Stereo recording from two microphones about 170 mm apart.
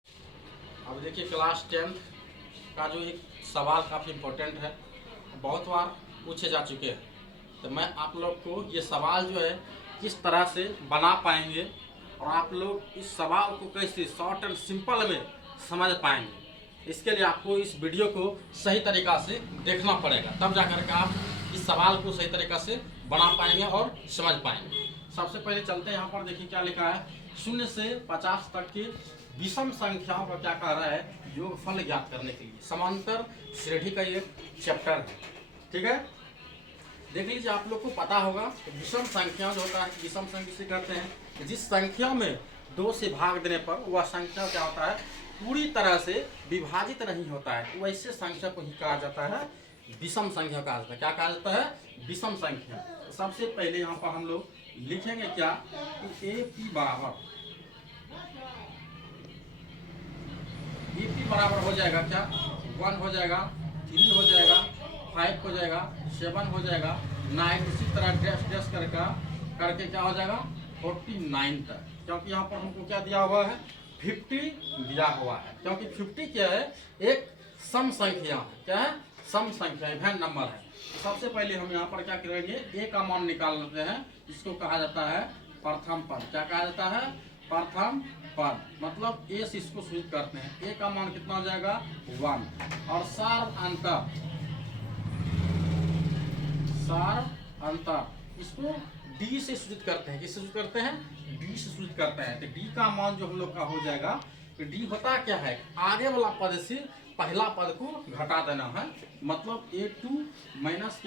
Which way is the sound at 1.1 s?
30° right (ahead or behind).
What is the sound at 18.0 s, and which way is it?
A man's voice, 20° right (ahead or behind).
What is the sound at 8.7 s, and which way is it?
Speech, 25° right (ahead or behind).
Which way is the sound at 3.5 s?
35° right (ahead or behind).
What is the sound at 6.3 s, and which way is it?
A man's voice, 30° right (ahead or behind).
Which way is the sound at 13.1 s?
5° right (ahead or behind).